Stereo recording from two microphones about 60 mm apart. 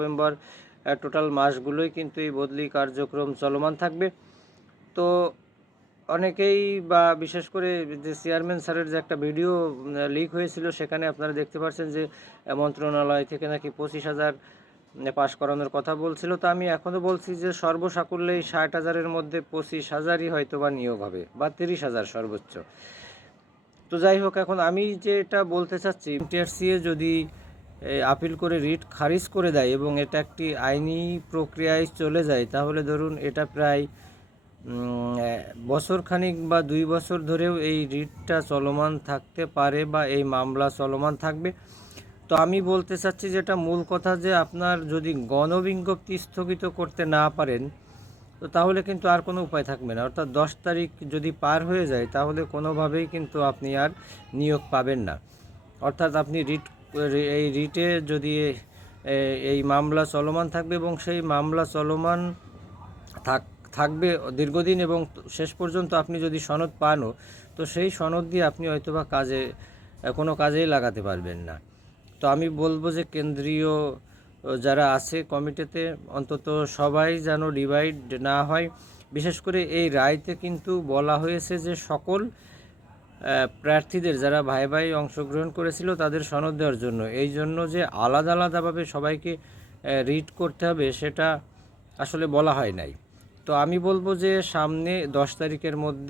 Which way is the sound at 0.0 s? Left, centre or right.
Right.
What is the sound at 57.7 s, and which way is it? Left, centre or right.
A man's voice, right.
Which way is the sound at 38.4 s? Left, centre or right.
Right.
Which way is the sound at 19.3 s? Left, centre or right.
Right.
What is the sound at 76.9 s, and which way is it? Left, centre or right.
Speech, right.